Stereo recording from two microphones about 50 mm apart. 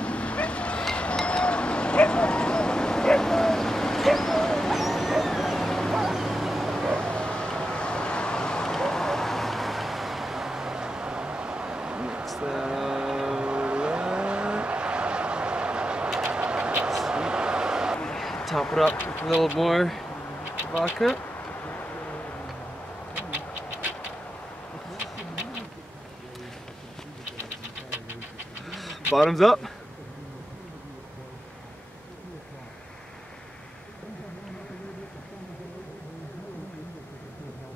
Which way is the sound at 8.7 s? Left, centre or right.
Centre.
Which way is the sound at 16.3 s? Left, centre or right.
Right.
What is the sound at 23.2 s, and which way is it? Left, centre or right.
Cat, right.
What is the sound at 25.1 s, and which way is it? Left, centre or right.
Bird, centre.